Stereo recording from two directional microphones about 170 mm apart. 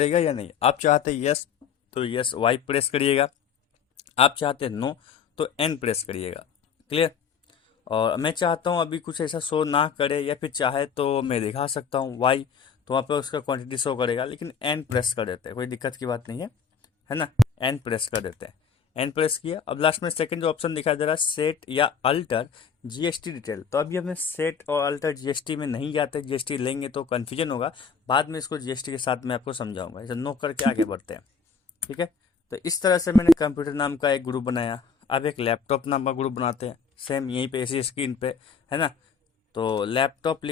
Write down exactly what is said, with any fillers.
या नहीं। आप चाहते हैं यस तो यस वाई प्रेस करिएगा, आप चाहते हैं नो तो एन प्रेस करिएगा। क्लियर। और मैं चाहता हूँ अभी कुछ ऐसा शो ना करे, या फिर चाहे तो मैं दिखा सकता हूँ वाई, तो वहाँ पे उसका क्वांटिटी शो करेगा, लेकिन एन प्रेस कर देते हैं, कोई दिक्कत की बात नहीं है, है ना। एन प्रेस कर देते हैं, एन प्रेस किया। अब लास्ट में सेकंड जो ऑप्शन दिखाई दे रहा है सेट या अल्टर जीएसटी डिटेल, तो अभी हमें सेट और अल्टर जीएसटी में नहीं जाते, जीएसटी लेंगे तो कन्फ्यूजन होगा, बाद में इसको जीएसटी के साथ मैं आपको समझाऊंगा। इसे नो करके आगे बढ़ते हैं, ठीक है। तो इस तरह से मैंने कंप्यूटर नाम का एक ग्रुप बनाया। अब एक लैपटॉप नाम का ग्रुप बनाते हैं, सेम यहीं पे इसी स्क्रीन पे, है ना। तो लैपटॉप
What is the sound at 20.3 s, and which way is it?
Speech, 35° left (ahead or behind).